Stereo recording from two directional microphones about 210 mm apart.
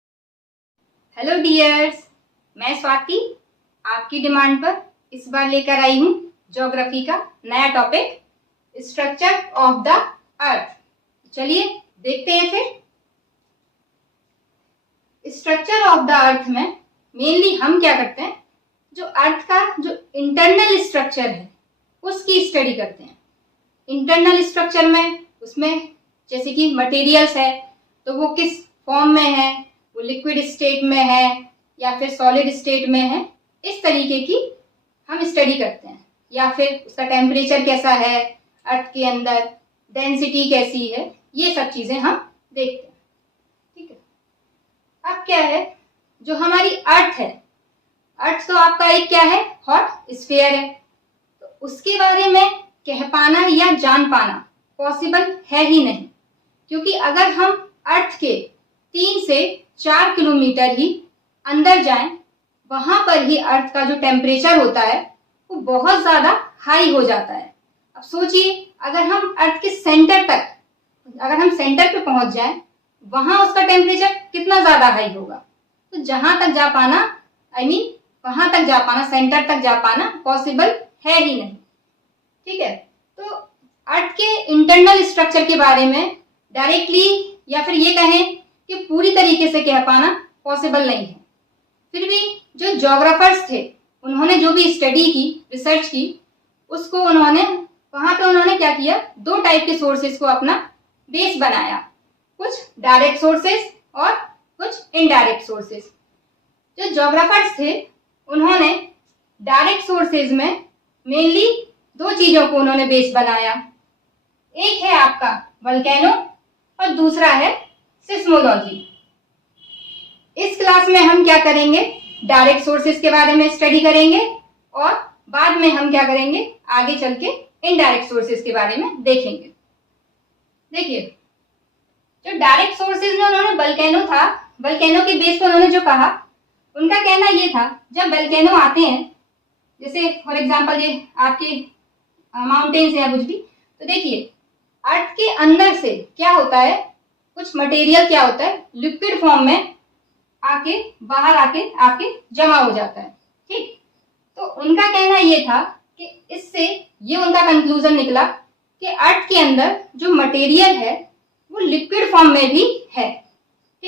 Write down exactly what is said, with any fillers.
Hello dears, मैं स्वाति आपकी demand पर इस बार लेकर आई हूँ ज्योग्राफी का नया topic structure of the earth. चलिए देखते हैं फिर। स्ट्रक्चर ऑफ द अर्थ में मेनली हम क्या करते हैं, जो अर्थ का जो इंटरनल स्ट्रक्चर है उसकी स्टडी करते हैं। इंटरनल स्ट्रक्चर में उसमें जैसे कि मटेरियल्स है तो वो किस फॉर्म में है, वो लिक्विड स्टेट में है या फिर सॉलिड स्टेट में है, इस तरीके की हम स्टडी करते हैं। या फिर उसका टेम्परेचर कैसा है अर्थ के अंदर, डेंसिटी कैसी है, ये सब चीजें हम देखते हैं। ठीक है, अब क्या है, जो हमारी अर्थ है, अर्थ तो आपका एक क्या है, हॉट स्फीयर है, तो उसके बारे में कह पाना या जान पाना पॉसिबल है ही नहीं, क्योंकि अगर हम अर्थ के तीन से चार किलोमीटर ही अंदर जाएं, वहां पर ही अर्थ का जो टेम्परेचर होता है वो बहुत ज्यादा हाई हो जाता है। अब सोचिए, अगर हम अर्थ के सेंटर तक, अगर हम सेंटर पे पहुंच जाएं, वहां उसका टेम्परेचर कितना ज्यादा हाई होगा। तो जहां तक जा पाना, आई मीन वहां तक जा पाना, सेंटर तक जा पाना पॉसिबल है ही नहीं। ठीक है, तो अर्थ के इंटरनल स्ट्रक्चर के बारे में डायरेक्टली या फिर ये कहें कि पूरी तरीके से कह पाना पॉसिबल नहीं है। फिर भी जो ज्योग्राफर्स थे उन्होंने जो भी स्टडी की, रिसर्च की, उसको उन्होंने वहां पे उन्होंने क्या किया, दो टाइप के सोर्सेज को अपना बेस बनाया, कुछ डायरेक्ट सोर्सेज और कुछ इनडायरेक्ट सोर्सेज। जो ज्योग्राफर्स थे उन्होंने डायरेक्ट सोर्सेज में मेनली दो चीजों को उन्होंने बेस बनाया। एक है आपका वोल्केनो और दूसरा है सिस्मोलॉजी। इस क्लास में हम क्या करेंगे, डायरेक्ट सोर्सेज के बारे में स्टडी करेंगे और बाद में हम क्या करेंगे, आगे चल के इनडायरेक्ट सोर्सेज के बारे में देखेंगे। देखिए, जो डायरेक्ट सोर्सेज में उन्होंने वोल्केनो था, वोल्केनो के बेस पर उन्होंने जो कहा, उनका कहना ये था, जब वोल्केनो आते हैं, जैसे फॉर एग्जांपल ये आपके माउंटेन्स या कुछ भी, तो देखिए अर्थ के अंदर से क्या होता है, कुछ मटेरियल क्या होता है, लिक्विड फॉर्म में आके बाहर आके आपके जमा हो जाता है। ठीक, तो उनका कहना ये था कि इससे ये उनका कंक्लूजन निकला कि अर्थ के अंदर जो मटेरियल है वो लिक्विड फॉर्म में भी है।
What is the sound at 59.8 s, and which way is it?
A woman's voice, 15° right (ahead or behind).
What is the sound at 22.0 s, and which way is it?
A woman's voice, 10° right (ahead or behind).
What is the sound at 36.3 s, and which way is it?
A woman's voice, 15° right (ahead or behind).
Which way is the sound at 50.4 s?
15° right (ahead or behind).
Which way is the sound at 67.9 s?
15° right (ahead or behind).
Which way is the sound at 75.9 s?
15° right (ahead or behind).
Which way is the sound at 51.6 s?
15° right (ahead or behind).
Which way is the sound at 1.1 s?
10° right (ahead or behind).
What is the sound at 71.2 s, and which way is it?
A woman's voice, 15° right (ahead or behind).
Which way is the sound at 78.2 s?
15° right (ahead or behind).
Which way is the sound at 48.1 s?
15° right (ahead or behind).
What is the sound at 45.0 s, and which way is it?
A child's voice, 10° right (ahead or behind).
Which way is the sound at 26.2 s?
15° right (ahead or behind).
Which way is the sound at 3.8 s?
10° right (ahead or behind).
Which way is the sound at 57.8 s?
15° right (ahead or behind).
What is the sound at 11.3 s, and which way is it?
A woman's voice, 10° right (ahead or behind).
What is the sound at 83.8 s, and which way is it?
A woman's voice, 15° right (ahead or behind).